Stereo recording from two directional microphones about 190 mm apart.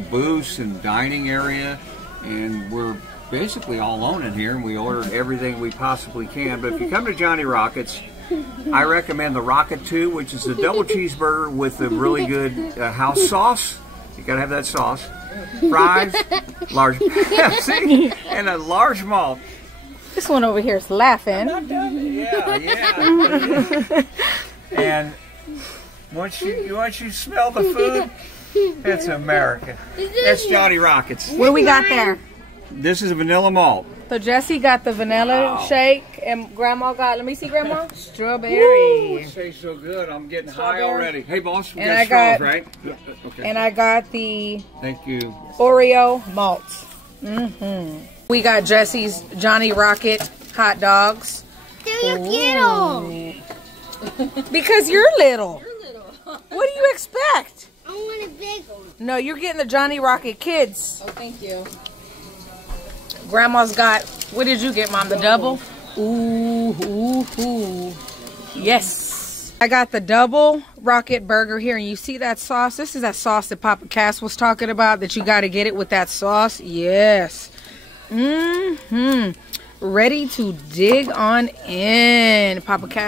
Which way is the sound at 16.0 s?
15° left (ahead or behind).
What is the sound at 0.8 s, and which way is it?
Speech, 70° right (ahead or behind).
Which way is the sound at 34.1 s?
5° left (ahead or behind).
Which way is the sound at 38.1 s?
25° left (ahead or behind).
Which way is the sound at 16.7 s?
5° right (ahead or behind).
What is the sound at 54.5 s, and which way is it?
Speech, 15° right (ahead or behind).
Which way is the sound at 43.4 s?
15° right (ahead or behind).